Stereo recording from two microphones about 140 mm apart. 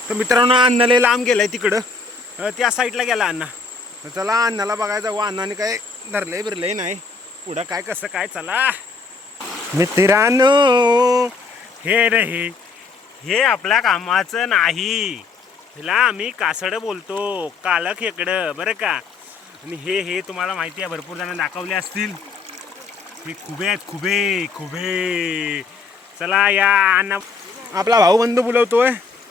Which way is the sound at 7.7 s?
20° right (ahead or behind).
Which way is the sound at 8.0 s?
5° right (ahead or behind).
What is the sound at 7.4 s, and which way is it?
Speech, 45° right (ahead or behind).